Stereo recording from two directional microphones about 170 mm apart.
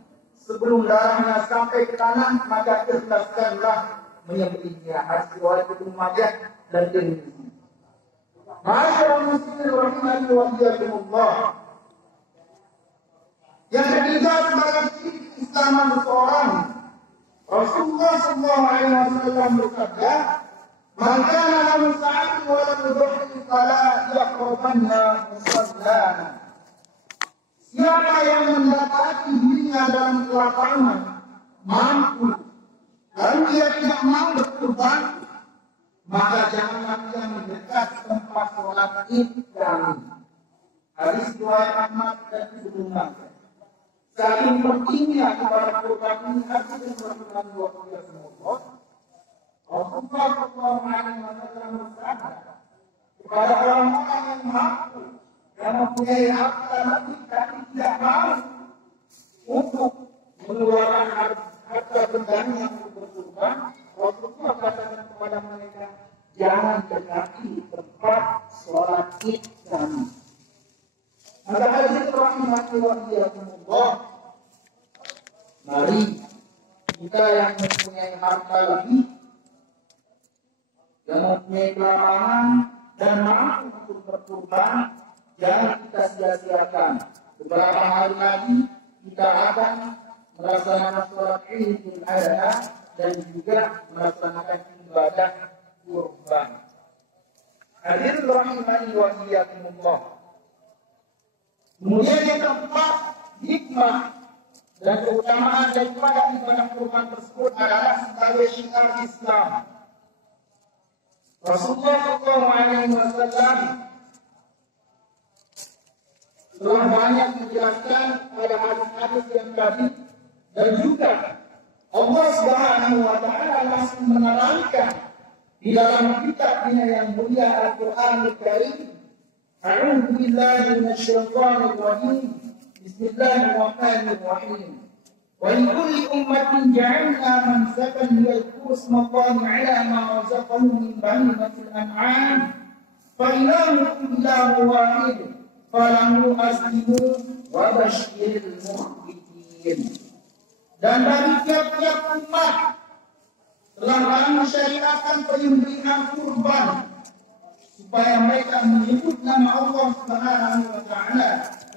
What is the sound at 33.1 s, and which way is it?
A man's voice, 20° left (ahead or behind).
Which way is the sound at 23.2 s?
20° left (ahead or behind).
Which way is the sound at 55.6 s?
20° left (ahead or behind).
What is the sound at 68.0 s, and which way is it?
Music, 20° left (ahead or behind).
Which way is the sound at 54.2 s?
20° left (ahead or behind).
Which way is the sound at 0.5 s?
20° left (ahead or behind).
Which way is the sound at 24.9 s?
20° left (ahead or behind).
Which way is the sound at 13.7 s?
20° left (ahead or behind).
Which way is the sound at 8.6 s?
15° left (ahead or behind).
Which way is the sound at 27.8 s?
20° left (ahead or behind).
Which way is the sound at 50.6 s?
20° left (ahead or behind).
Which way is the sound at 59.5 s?
20° left (ahead or behind).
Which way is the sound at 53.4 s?
20° left (ahead or behind).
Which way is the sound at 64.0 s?
20° left (ahead or behind).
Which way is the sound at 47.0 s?
20° left (ahead or behind).